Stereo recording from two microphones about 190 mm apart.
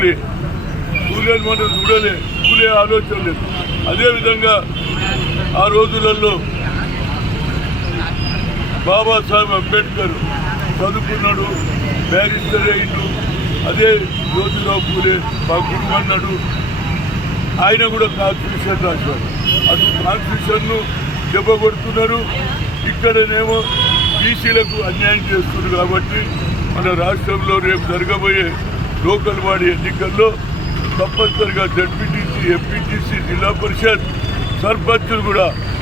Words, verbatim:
కూలీలు మనం చూడలే, కూలే ఆలోచన లేదు. అదేవిధంగా ఆ రోజులలో బాబాసాహెబ్ అంబేద్కర్ చదువుకున్నాడు, బ్యారిస్టర్ అయిండు. అదే జ్యోతిరావు పూలే మా గురువు అన్నాడు. ఆయన కూడా కాన్స్టిట్యూషన్ రాశారు. అటు కాన్స్టిట్యూషన్ను దెబ్బ కొడుతున్నారు, ఇక్కడనేమో బీసీలకు అన్యాయం చేస్తున్నారు. కాబట్టి మన రాష్ట్రంలో రేపు జరగబోయే లోకల్ బాడీ ఎన్నికల్లో తప్పనిసరిగా జడ్పీటీసీ, ఎంపీటీసీ, జిల్లా పరిషత్, సర్పంచులు కూడా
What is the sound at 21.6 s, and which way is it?
Speech, 20° left (ahead or behind).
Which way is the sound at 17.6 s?
20° left (ahead or behind).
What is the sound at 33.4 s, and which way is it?
Speech, 5° left (ahead or behind).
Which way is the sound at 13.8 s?
25° left (ahead or behind).